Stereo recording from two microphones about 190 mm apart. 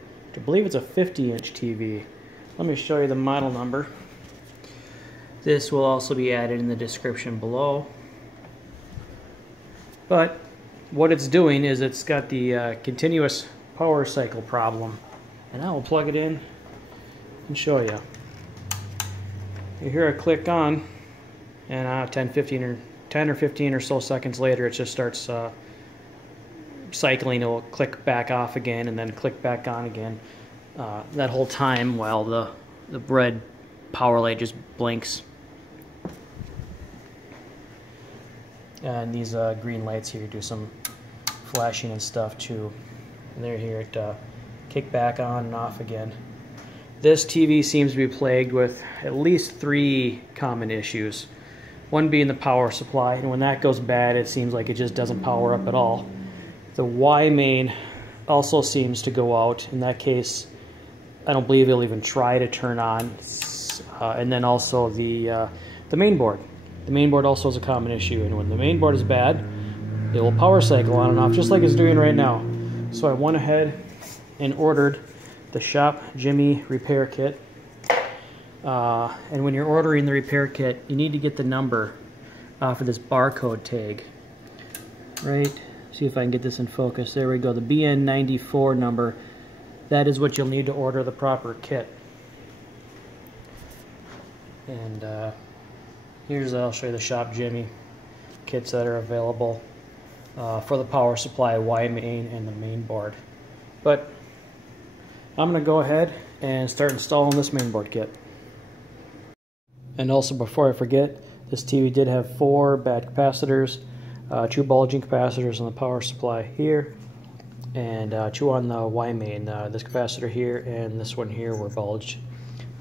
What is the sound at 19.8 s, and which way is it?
Speech, 10° right (ahead or behind).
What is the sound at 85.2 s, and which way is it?
Speech, 20° right (ahead or behind).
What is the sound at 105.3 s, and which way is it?
A man's voice, 30° right (ahead or behind).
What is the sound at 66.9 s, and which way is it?
Speech, 30° right (ahead or behind).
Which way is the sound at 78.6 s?
25° right (ahead or behind).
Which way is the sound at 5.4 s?
Centre (ahead or behind).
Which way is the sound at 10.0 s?
10° right (ahead or behind).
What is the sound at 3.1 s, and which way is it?
Speech, 5° right (ahead or behind).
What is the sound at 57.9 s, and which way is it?
Speech, 15° right (ahead or behind).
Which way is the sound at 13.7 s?
15° right (ahead or behind).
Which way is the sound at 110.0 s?
Centre (ahead or behind).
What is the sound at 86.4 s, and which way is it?
Speech, 10° right (ahead or behind).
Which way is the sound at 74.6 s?
10° right (ahead or behind).